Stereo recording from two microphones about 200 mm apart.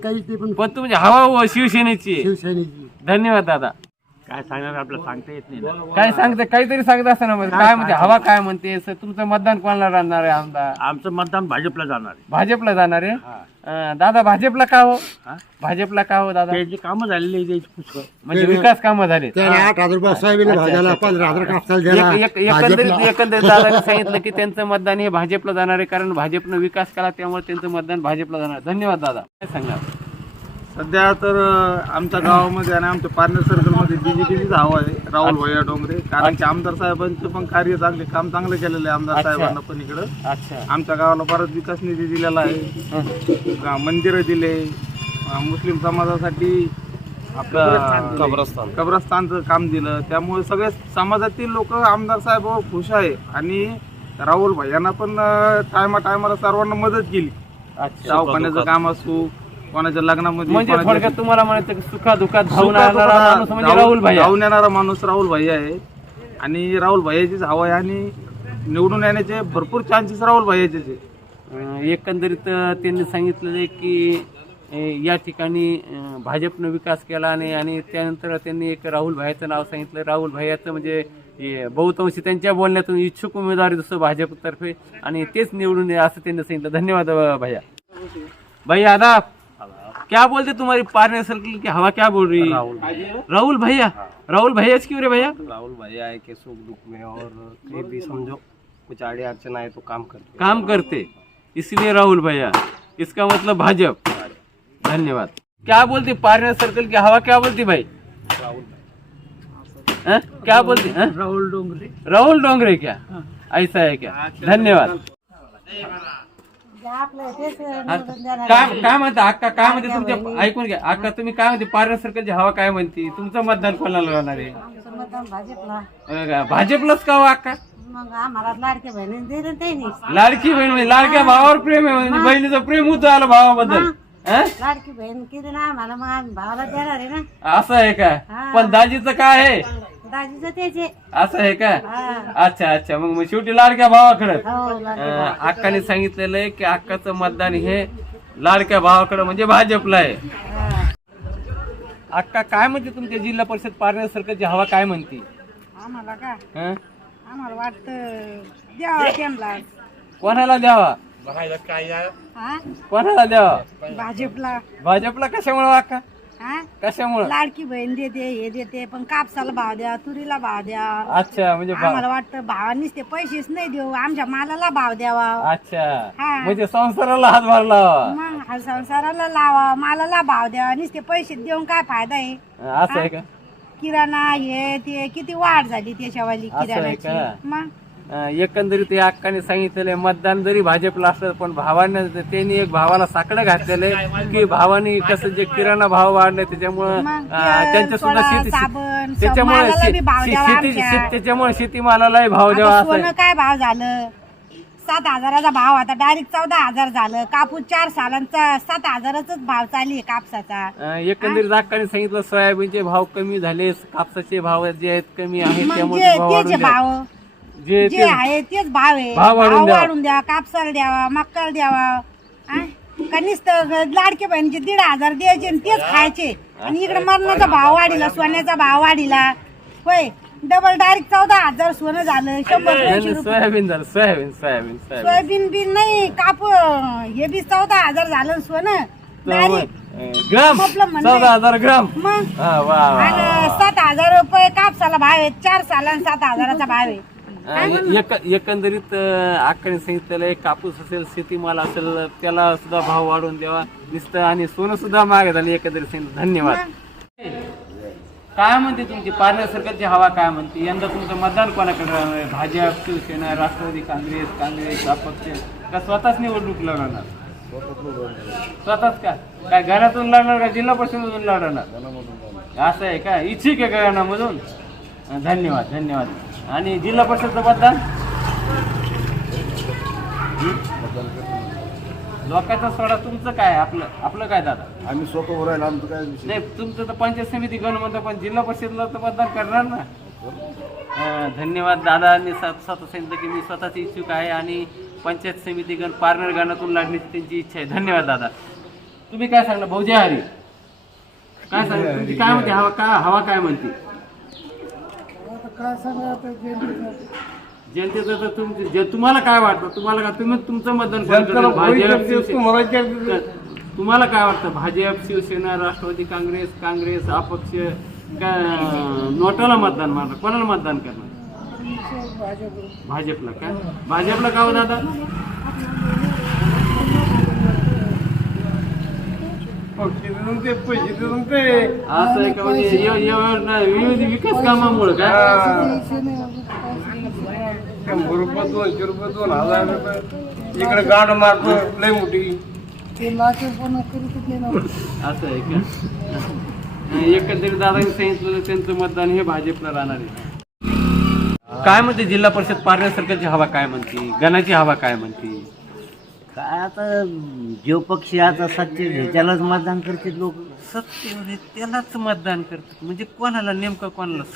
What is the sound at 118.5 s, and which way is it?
A man's voice, centre (ahead or behind).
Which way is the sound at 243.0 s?
5° left (ahead or behind).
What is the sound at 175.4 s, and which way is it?
A man's voice, 10° right (ahead or behind).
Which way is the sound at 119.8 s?
15° right (ahead or behind).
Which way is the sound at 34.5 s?
Centre (ahead or behind).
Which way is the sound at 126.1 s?
Centre (ahead or behind).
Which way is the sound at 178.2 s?
5° left (ahead or behind).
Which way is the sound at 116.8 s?
15° right (ahead or behind).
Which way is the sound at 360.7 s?
5° left (ahead or behind).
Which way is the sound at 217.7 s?
10° right (ahead or behind).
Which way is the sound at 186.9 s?
15° right (ahead or behind).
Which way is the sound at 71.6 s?
10° right (ahead or behind).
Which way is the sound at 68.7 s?
5° left (ahead or behind).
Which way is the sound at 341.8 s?
15° left (ahead or behind).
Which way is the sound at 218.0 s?
5° left (ahead or behind).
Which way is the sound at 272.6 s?
Centre (ahead or behind).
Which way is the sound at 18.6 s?
10° right (ahead or behind).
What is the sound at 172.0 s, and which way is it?
A woman's voice, 5° left (ahead or behind).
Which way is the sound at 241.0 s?
10° right (ahead or behind).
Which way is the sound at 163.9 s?
5° left (ahead or behind).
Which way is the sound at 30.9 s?
Centre (ahead or behind).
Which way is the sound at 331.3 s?
10° left (ahead or behind).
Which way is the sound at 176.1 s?
5° left (ahead or behind).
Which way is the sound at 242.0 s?
5° left (ahead or behind).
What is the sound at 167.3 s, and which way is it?
A woman's voice, 5° left (ahead or behind).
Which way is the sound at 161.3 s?
45° right (ahead or behind).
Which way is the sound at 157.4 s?
5° left (ahead or behind).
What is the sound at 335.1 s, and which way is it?
A man's voice, 15° left (ahead or behind).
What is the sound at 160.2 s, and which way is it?
A man's voice, 10° right (ahead or behind).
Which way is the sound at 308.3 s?
10° right (ahead or behind).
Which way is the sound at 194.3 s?
15° right (ahead or behind).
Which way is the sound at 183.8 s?
5° left (ahead or behind).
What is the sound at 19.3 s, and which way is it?
Speech, 60° right (ahead or behind).